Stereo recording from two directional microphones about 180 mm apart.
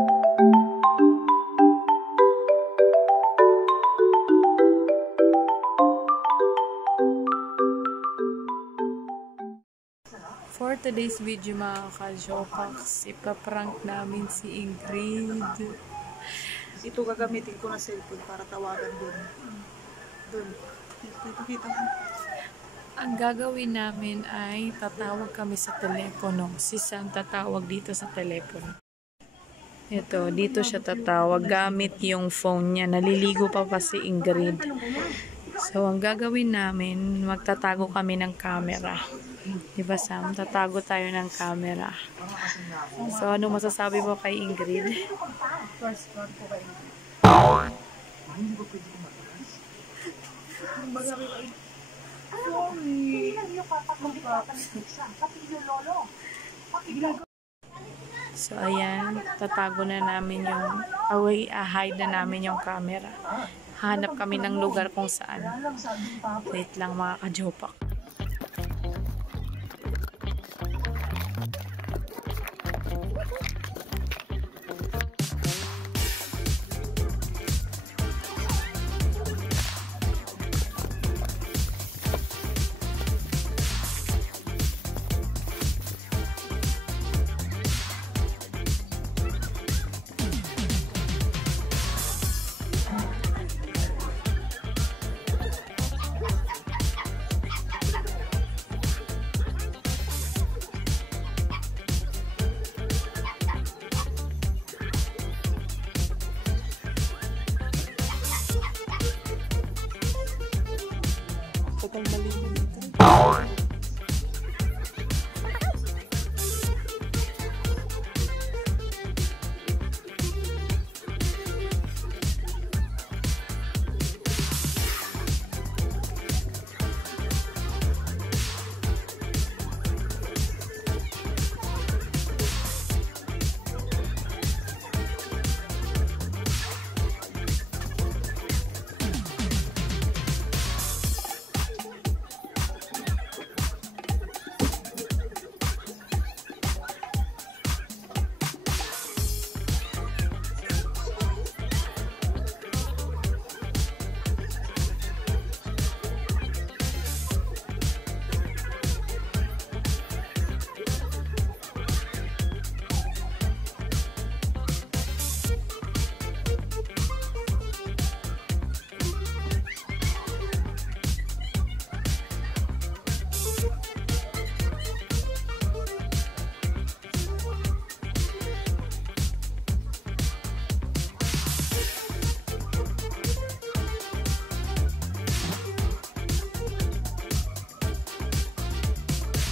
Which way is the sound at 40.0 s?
5° left (ahead or behind).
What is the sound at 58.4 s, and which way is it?
A woman's voice, centre (ahead or behind).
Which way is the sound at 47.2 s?
Centre (ahead or behind).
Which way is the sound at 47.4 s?
Centre (ahead or behind).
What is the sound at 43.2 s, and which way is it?
Speech, centre (ahead or behind).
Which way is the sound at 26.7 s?
Centre (ahead or behind).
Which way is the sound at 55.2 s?
30° right (ahead or behind).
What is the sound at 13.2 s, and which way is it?
Speech, 15° right (ahead or behind).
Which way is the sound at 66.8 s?
10° right (ahead or behind).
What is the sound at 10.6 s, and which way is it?
Speech, 10° right (ahead or behind).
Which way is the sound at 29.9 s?
Centre (ahead or behind).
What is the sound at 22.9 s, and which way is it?
Speech, 5° right (ahead or behind).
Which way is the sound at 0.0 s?
Centre (ahead or behind).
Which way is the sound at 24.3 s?
10° right (ahead or behind).